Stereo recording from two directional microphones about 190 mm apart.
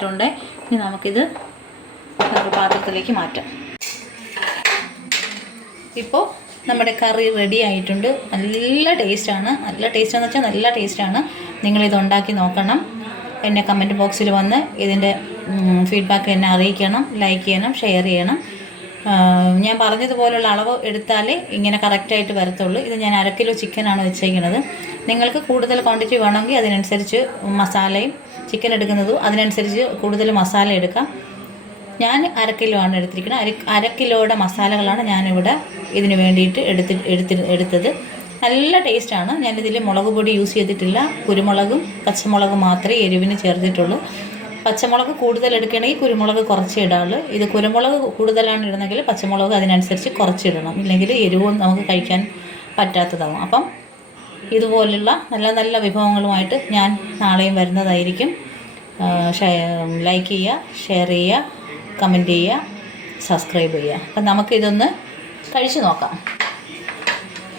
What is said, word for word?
ഉണ്ട്. ഇനി നമുക്കിത് ഒരു പാത്രത്തിലേക്ക് മാറ്റാം. ഇപ്പോൾ നമ്മുടെ കറി റെഡി ആയിട്ടുണ്ട്. നല്ല ടേസ്റ്റാണ്. നല്ല ടേസ്റ്റാന്ന് വെച്ചാൽ നല്ല ടേസ്റ്റാണ്. നിങ്ങളിത് ഉണ്ടാക്കി നോക്കണം. എന്നെ കമൻറ്റ് ബോക്സിൽ വന്ന് ഇതിൻ്റെ ഫീഡ്ബാക്ക് എന്നെ അറിയിക്കണം. ലൈക്ക് ചെയ്യണം, ഷെയർ ചെയ്യണം. ഞാൻ പറഞ്ഞതുപോലുള്ള അളവ് എടുത്താലേ ഇങ്ങനെ കറക്റ്റായിട്ട് വരത്തുള്ളൂ. ഇത് ഞാൻ അര കിലോ ചിക്കനാണ് വെച്ചേക്കുന്നത്. നിങ്ങൾക്ക് കൂടുതൽ ക്വാണ്ടിറ്റി വേണമെങ്കിൽ അതിനനുസരിച്ച് മസാലയും ചിക്കൻ എടുക്കുന്നതും അതിനനുസരിച്ച് കൂടുതൽ മസാല എടുക്കാം. ഞാൻ അര കിലോ ആണ് എടുത്തിരിക്കുന്നത്. അര അര കിലോയുടെ മസാലകളാണ് ഞാനിവിടെ ഇതിന് വേണ്ടിയിട്ട് എടുത്ത് എടുത്തി എടുത്തത് നല്ല ടേസ്റ്റാണ്. ഞാനിതിൽ മുളക് പൊടി യൂസ് ചെയ്തിട്ടില്ല. കുരുമുളകും പച്ചമുളകും മാത്രമേ എരിവിന് ചേർത്തിട്ടുള്ളൂ. പച്ചമുളക് കൂടുതൽ എടുക്കുകയാണെങ്കിൽ കുരുമുളക് കുറച്ച് ഇടാറുള്ളൂ. ഇത് കുരുമുളക് കൂടുതലാണ് ഇടുന്നെങ്കിൽ പച്ചമുളക് അതിനനുസരിച്ച് കുറച്ചിടണം. ഇല്ലെങ്കിൽ എരിവും നമുക്ക് കഴിക്കാൻ പറ്റാത്തതാവും. അപ്പം ഇതുപോലുള്ള നല്ല നല്ല വിഭവങ്ങളുമായിട്ട് ഞാൻ നാളെയും വരുന്നതായിരിക്കും. ലൈക്ക് ചെയ്യുക, ഷെയർ ചെയ്യുക, കമൻറ്റ് ചെയ്യുക, സബ്സ്ക്രൈബ് ചെയ്യുക. അപ്പം നമുക്കിതൊന്ന് കഴിച്ച് നോക്കാം.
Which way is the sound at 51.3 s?
35° left (ahead or behind).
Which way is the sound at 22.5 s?
35° left (ahead or behind).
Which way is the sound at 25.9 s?
40° left (ahead or behind).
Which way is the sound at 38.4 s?
40° left (ahead or behind).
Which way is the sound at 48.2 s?
40° left (ahead or behind).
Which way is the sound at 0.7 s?
35° left (ahead or behind).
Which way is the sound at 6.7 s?
45° left (ahead or behind).